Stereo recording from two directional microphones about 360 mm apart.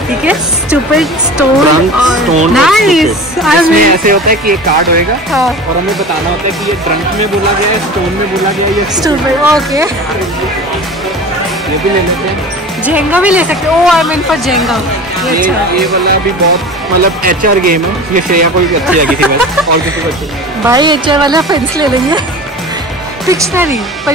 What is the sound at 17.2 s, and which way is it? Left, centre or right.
Speech, right.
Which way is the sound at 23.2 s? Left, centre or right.
Centre.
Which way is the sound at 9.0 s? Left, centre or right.
Centre.